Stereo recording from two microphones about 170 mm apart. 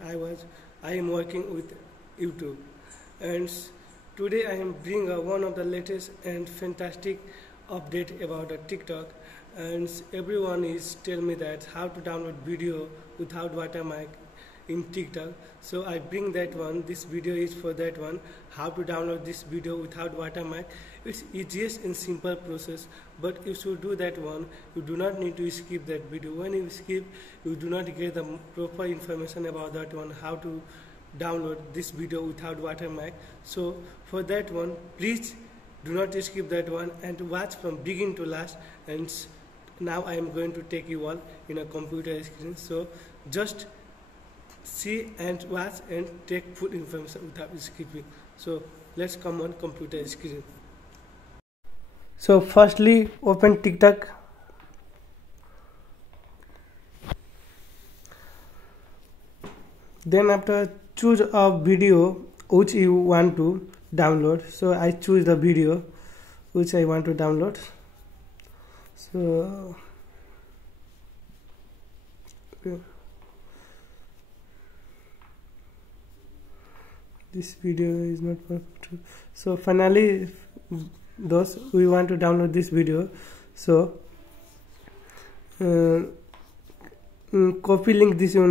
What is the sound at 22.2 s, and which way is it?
A man's voice, 10° right (ahead or behind).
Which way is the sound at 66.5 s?
15° left (ahead or behind).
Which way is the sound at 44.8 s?
10° right (ahead or behind).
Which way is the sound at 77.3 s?
15° left (ahead or behind).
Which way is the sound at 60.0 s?
20° left (ahead or behind).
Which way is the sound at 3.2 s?
10° right (ahead or behind).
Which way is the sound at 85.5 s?
10° left (ahead or behind).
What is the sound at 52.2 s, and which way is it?
Speech, 15° left (ahead or behind).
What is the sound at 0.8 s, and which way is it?
A man's voice, 10° right (ahead or behind).